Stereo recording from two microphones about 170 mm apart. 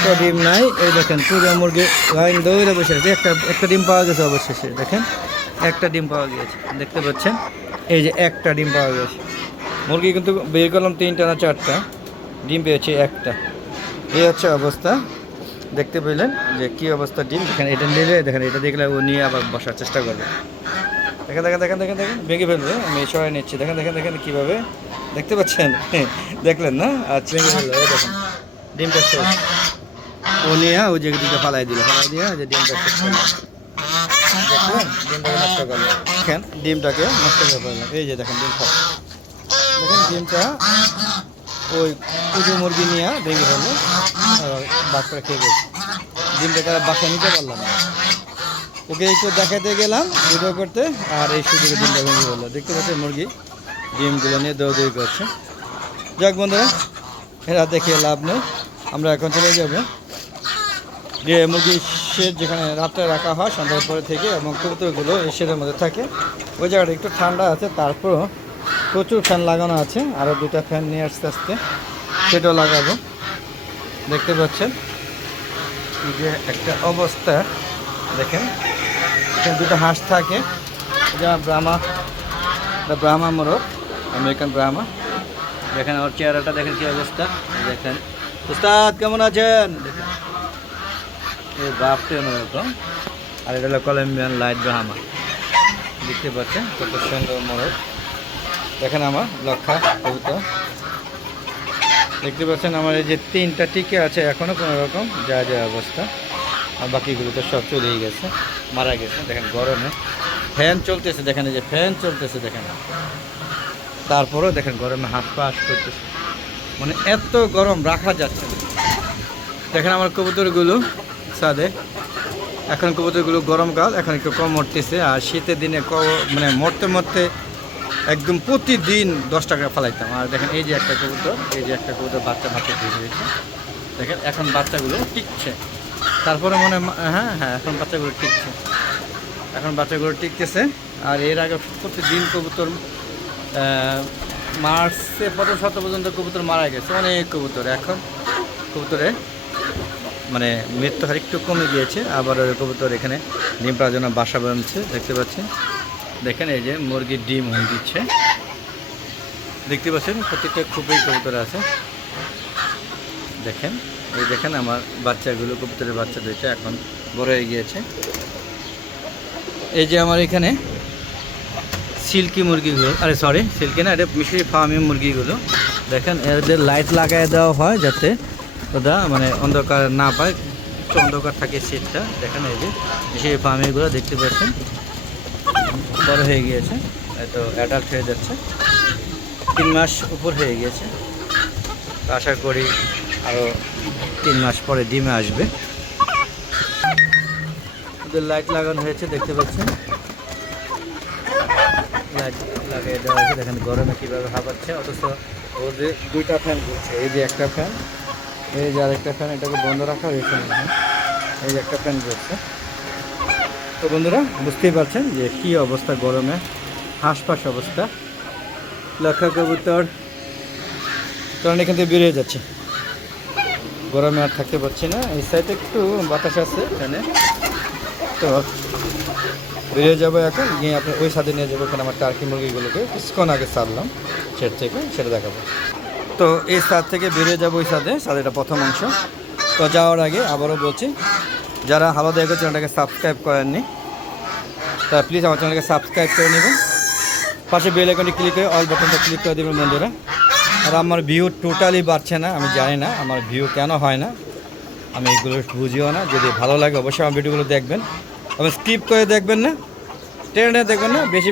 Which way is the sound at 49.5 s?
Centre (ahead or behind).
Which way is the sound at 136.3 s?
Centre (ahead or behind).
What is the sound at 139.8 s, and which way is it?
Speech, 10° left (ahead or behind).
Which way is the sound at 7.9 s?
30° right (ahead or behind).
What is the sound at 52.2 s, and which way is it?
Speech, 5° right (ahead or behind).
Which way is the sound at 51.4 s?
50° left (ahead or behind).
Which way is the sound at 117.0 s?
5° right (ahead or behind).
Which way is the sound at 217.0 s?
5° left (ahead or behind).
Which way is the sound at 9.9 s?
10° right (ahead or behind).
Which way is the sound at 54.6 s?
5° right (ahead or behind).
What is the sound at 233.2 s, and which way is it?
Speech, centre (ahead or behind).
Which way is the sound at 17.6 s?
25° right (ahead or behind).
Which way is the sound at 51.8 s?
30° left (ahead or behind).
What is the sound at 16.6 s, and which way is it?
Speech, 10° right (ahead or behind).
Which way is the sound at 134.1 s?
10° left (ahead or behind).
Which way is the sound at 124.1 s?
10° left (ahead or behind).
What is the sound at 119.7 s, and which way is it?
Speech, 10° right (ahead or behind).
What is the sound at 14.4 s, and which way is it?
A man's voice, centre (ahead or behind).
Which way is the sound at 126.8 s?
Centre (ahead or behind).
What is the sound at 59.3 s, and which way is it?
Speech, 45° right (ahead or behind).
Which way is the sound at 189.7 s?
10° left (ahead or behind).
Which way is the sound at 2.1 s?
35° right (ahead or behind).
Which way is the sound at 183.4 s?
10° left (ahead or behind).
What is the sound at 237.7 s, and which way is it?
Speech, centre (ahead or behind).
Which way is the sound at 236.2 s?
5° left (ahead or behind).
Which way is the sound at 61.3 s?
5° right (ahead or behind).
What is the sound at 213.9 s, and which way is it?
Speech, centre (ahead or behind).